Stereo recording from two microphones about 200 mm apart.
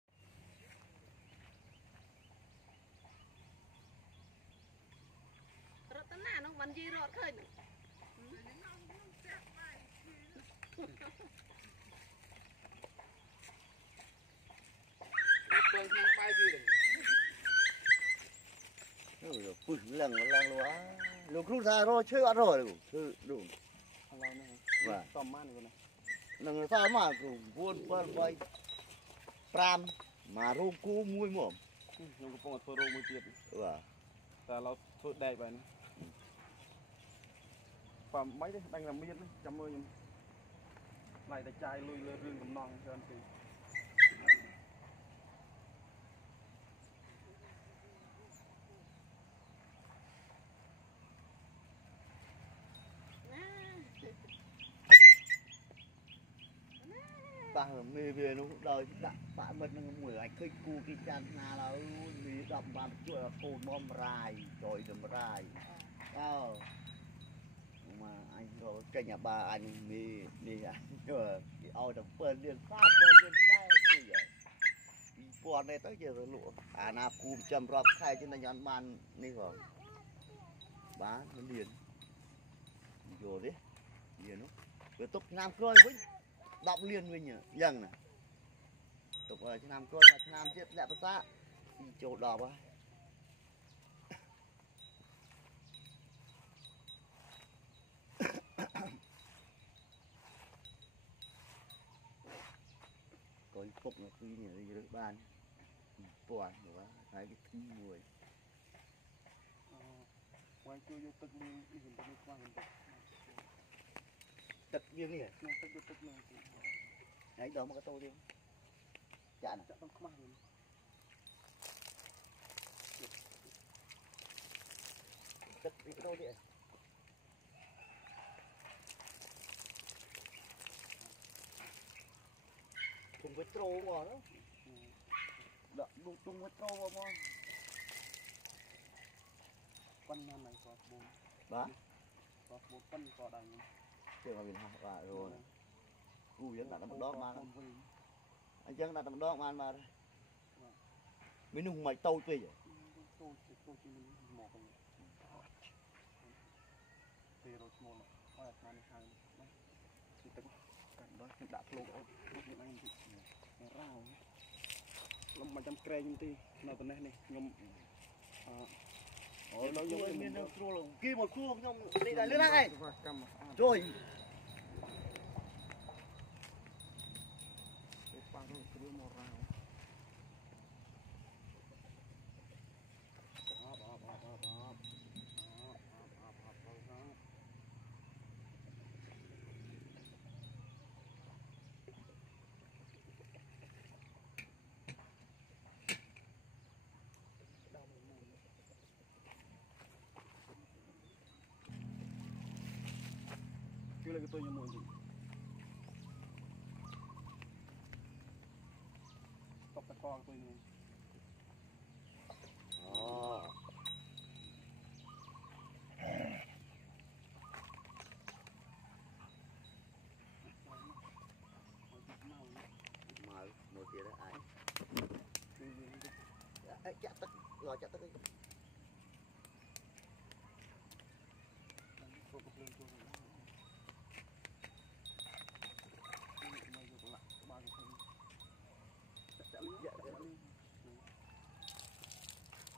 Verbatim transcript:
rớt tấn nà nó bắn gì rớt khơi quay sang bay gì đấy rồi phun lần lần quá lúc lúc ra rồi chơi ăn rồi đủ chơi đủ và tôm ăn rồi này lần sao mà cũng buôn buôn bay pram mà rô cu muối mỏm nhưng có phong thô rô muối tiệt và ta lao thô đẹp vậy và mấy đấy đang làm miên đấy chăm ơi này ta chai lui lên rương cầm non cho anh chị ta mê về nó đời đã bạn mình nó mười anh khơi cu cái chân na là vì đập bàn chuột cồn bom rai rồi đầm rai sao mà anh rồi cái nhà bà anh mê đi anh rồi ao đập phơn liên phát phơn liên phát gì vậy phòn này tới giờ rồi lụa à na cùm chầm rập khai trên là nhọn bàn này rồi bán nó liền rồi đấy liền nó vừa túc nam khơi với đọc liền mình nhỉ dần này tục ở trên nam côn mà trên nam chết lẹ bớt xa đi chỗ đỏ quá có phục nó tuy nhỉ đi được ban toàn quá thấy cái thứ mùi quay chưa vô tức lên đi hình tượng qua hình tượng tật như này tật vô tật này đấy đó mà cái tô đi chả nào không có mang tật đi cái tô đi cùng với trâu mà đó đợt đu chung với trâu mà con năm này có bốn đó có bốn con có đằng chưa mà mình học và rồi u vẫn là nó đó mà anh chân là nó đó mà mà mấy nung mày tâu tùy vậy đó đã lột những anh rau làm mà chăm kre như thế nào tuần này này nhom ôi nó nhom miền đâu luôn kia một khu nhom đi lại lên này rồi chưa là cái tôi như muộn gì cọc tạt con tôi này mở một kia đấy ai chặt tất rồi chặt tất đi dạ dạ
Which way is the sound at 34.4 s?
30° left (ahead or behind).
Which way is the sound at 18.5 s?
35° left (ahead or behind).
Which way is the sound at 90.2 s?
50° right (ahead or behind).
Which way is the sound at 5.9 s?
55° right (ahead or behind).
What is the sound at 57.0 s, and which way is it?
Speech, 45° right (ahead or behind).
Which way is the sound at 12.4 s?
45° left (ahead or behind).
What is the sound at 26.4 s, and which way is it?
Speech, 20° right (ahead or behind).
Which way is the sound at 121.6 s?
15° left (ahead or behind).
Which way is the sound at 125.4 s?
55° left (ahead or behind).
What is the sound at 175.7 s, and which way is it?
Clip-clop, 15° left (ahead or behind).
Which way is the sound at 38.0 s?
20° left (ahead or behind).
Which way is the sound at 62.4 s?
45° right (ahead or behind).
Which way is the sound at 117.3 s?
45° left (ahead or behind).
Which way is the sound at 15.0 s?
60° left (ahead or behind).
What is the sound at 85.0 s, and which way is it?
Speech, 45° right (ahead or behind).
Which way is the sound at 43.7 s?
60° left (ahead or behind).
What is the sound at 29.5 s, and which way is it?
Speech, 40° right (ahead or behind).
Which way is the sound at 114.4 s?
50° left (ahead or behind).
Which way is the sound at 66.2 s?
40° right (ahead or behind).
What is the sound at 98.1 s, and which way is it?
Goat, 45° right (ahead or behind).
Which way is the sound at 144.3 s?
35° left (ahead or behind).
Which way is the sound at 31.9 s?
30° left (ahead or behind).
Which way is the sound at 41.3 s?
10° left (ahead or behind).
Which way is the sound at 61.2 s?
55° left (ahead or behind).